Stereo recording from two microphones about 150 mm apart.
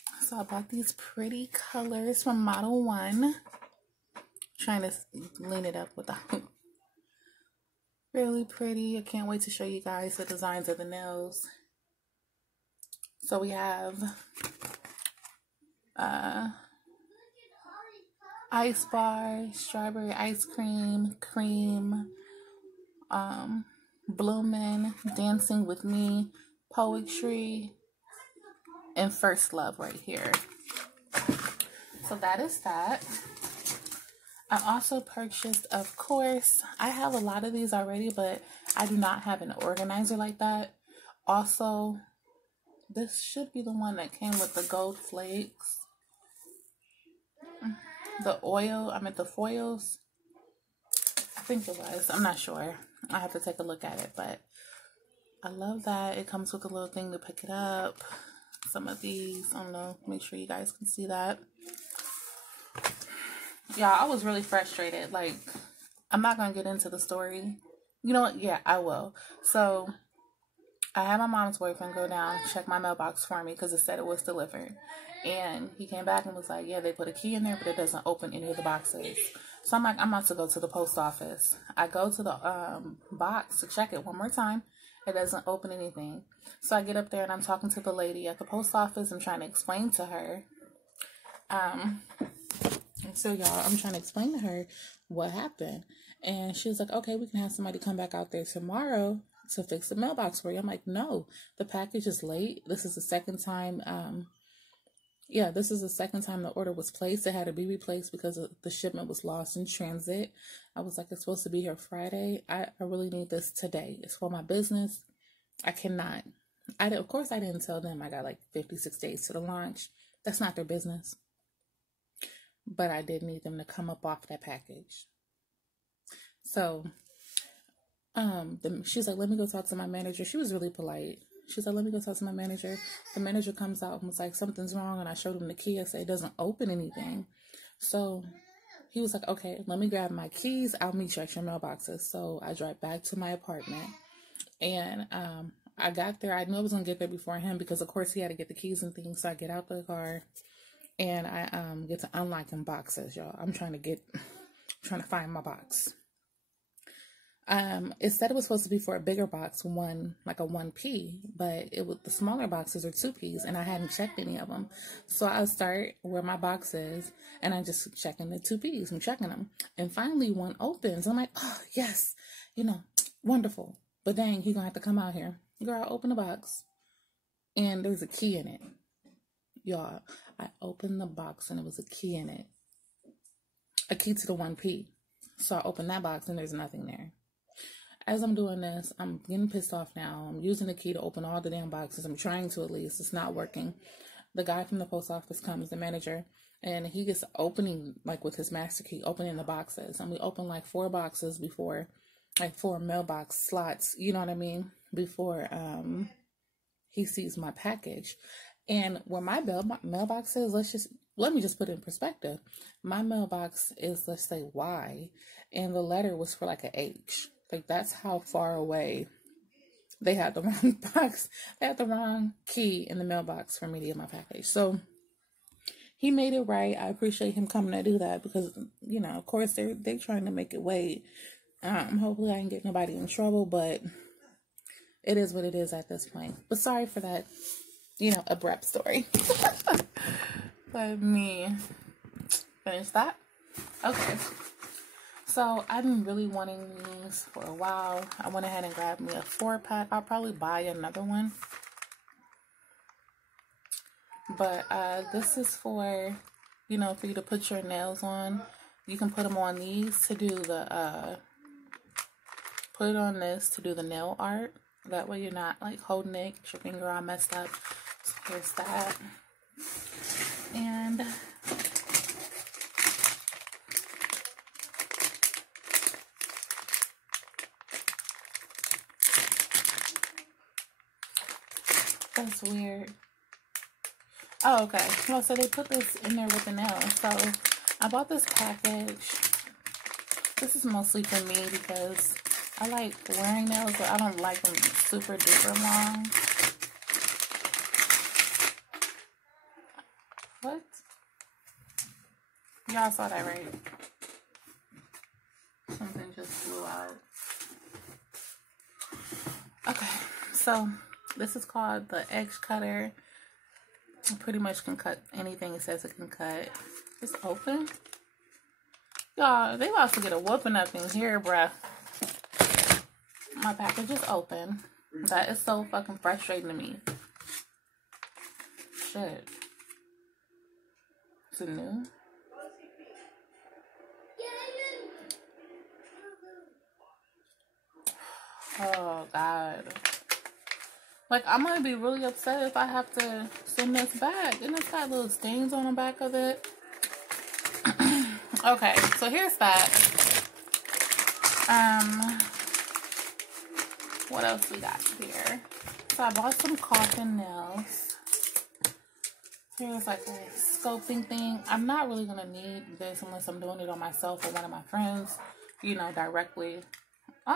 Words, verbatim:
So I bought these pretty colors from Model One. Trying to lean it up without. Really pretty. I can't wait to show you guys the designs of the nails. So we have uh, ice bar, strawberry ice cream, cream, um, blooming, dancing with me, poetry, and first love right here. So that is that. I also purchased, of course, I have a lot of these already, but I do not have an organizer like that. Also, this should be the one that came with the gold flakes. The oil, I meant the foils. I think it was. I'm not sure. I have to take a look at it, but I love that. It comes with a little thing to pick it up. Some of these, I don't know, make sure you guys can see that. Y'all, I was really frustrated. Like, I'm not going to get into the story. You know what? Yeah, I will. So, I had my mom's boyfriend go down and check my mailbox for me because it said it was delivered. And he came back and was like, yeah, they put a key in there, but it doesn't open any of the boxes. So, I'm like, I'm about to go to the post office. I go to the um, box to check it one more time. It doesn't open anything. So, I get up there and I'm talking to the lady at the post office. I'm trying to explain to her. Um... So, y'all, I'm trying to explain to her what happened. And she was like, okay, we can have somebody come back out there tomorrow to fix the mailbox for you. I'm like, no, the package is late. This is the second time. Um, yeah, this is the second time the order was placed. It had to be replaced because the shipment was lost in transit. I was like, it's supposed to be here Friday. I, I really need this today. It's for my business. I cannot. I did, of course, I didn't tell them I got like fifty-six days to the launch. That's not their business. But I did need them to come up off that package. So, um, the, she was like, let me go talk to my manager. She was really polite. She was like, let me go talk to my manager. The manager comes out and was like, something's wrong. And I showed him the key. I said, it doesn't open anything. So, he was like, okay, let me grab my keys. I'll meet you at your mailboxes. So, I drive back to my apartment. And, um, I got there. I knew I was going to get there before him because, of course, he had to get the keys and things. So, I get out the car. And I um get to unlocking boxes, y'all. I'm trying to get, trying to find my box. Um, it said it was supposed to be for a bigger box, one like a one P, but it was the smaller boxes are two Ps, and I hadn't checked any of them. So I start where my box is, and I'm just checking the two Ps. I'm checking them, and finally one opens. I'm like, oh yes, you know, wonderful. But dang, he gonna have to come out here. Girl, I open the box, and there's a key in it. Y'all, I opened the box and it was a key in it. A key to the one P. So I opened that box and there's nothing there. As I'm doing this, I'm getting pissed off now. I'm using the key to open all the damn boxes. I'm trying to, at least. It's not working. The guy from the post office comes, the manager, and he gets opening, like with his master key, opening the boxes. And we open like four boxes before, like four mailbox slots, you know what I mean? Before um, he sees my package. And where my mail mailbox is, let's just, let me just put it in perspective. My mailbox is, let's say, Y, and the letter was for like an H. Like, that's how far away they had the wrong box. They had the wrong key in the mailbox for me to get my package. So he made it right. I appreciate him coming to do that because, you know, of course, they're, they're trying to make it wait. Um, hopefully I can get nobody in trouble, but it is what it is at this point. But sorry for that, you know, abrupt story. Let me finish that. Okay. So I've been really wanting these for a while. I went ahead and grabbed me a four pack. I'll probably buy another one. But uh, this is for, you know, for you to put your nails on. You can put them on these to do the, uh, put it on this to do the nail art. That way you're not like holding it, get your finger all messed up. So here's that. And that's weird. Oh, okay. Well, so they put this in there with the nails. So I bought this package. This is mostly for me because I like wearing nails, but I don't like them super duper long. What? Y'all saw that, right? Something just flew out. Okay, so this is called the Edge Cutter. It pretty much can cut anything it says it can cut. It's open. Y'all, they about to get a whooping up in here, bruh. My package is open. That is so fucking frustrating to me. Shit. Is it new? Oh, God. Like, I'm going to be really upset if I have to send this back. And it's got little stains on the back of it. Okay, so here's that. Um, what else we got here? So I bought some coffin nails. Here's like a sculpting thing. I'm not really going to need this unless I'm doing it on myself or one of my friends, you know, directly.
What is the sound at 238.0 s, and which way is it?
A woman's voice, 30° left (ahead or behind).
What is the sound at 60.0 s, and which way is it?
Speech, 10° left (ahead or behind).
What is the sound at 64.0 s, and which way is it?
Speech, centre (ahead or behind).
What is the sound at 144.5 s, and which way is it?
A woman's voice, 25° left (ahead or behind).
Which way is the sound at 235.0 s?
20° left (ahead or behind).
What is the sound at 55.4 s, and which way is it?
Speech, 10° left (ahead or behind).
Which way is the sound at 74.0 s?
Centre (ahead or behind).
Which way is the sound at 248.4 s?
15° left (ahead or behind).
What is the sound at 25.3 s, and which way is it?
Speech, 35° left (ahead or behind).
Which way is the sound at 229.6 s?
10° left (ahead or behind).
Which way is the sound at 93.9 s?
20° left (ahead or behind).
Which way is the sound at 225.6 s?
5° left (ahead or behind).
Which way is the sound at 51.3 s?
Centre (ahead or behind).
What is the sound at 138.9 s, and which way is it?
A woman's voice, 25° left (ahead or behind).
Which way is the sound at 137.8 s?
25° left (ahead or behind).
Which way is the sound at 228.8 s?
15° left (ahead or behind).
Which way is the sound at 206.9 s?
20° left (ahead or behind).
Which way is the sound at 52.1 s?
15° left (ahead or behind).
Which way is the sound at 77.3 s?
10° left (ahead or behind).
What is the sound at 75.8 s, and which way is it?
Speech, 10° left (ahead or behind).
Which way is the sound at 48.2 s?
5° left (ahead or behind).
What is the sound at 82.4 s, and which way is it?
Speech, 10° right (ahead or behind).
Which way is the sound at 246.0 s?
15° right (ahead or behind).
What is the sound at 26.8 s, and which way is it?
Speech, centre (ahead or behind).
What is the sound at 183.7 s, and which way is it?
Speech, 20° left (ahead or behind).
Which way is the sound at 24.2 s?
5° left (ahead or behind).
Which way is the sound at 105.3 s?
25° left (ahead or behind).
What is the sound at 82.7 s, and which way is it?
Speech, 10° left (ahead or behind).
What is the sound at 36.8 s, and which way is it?
Speech, 15° left (ahead or behind).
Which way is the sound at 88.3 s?
5° right (ahead or behind).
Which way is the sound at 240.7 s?
10° right (ahead or behind).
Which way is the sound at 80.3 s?
10° left (ahead or behind).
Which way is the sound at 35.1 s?
10° left (ahead or behind).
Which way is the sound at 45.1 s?
10° left (ahead or behind).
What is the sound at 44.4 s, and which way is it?
Speech, 5° right (ahead or behind).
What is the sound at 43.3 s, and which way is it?
Speech, 15° left (ahead or behind).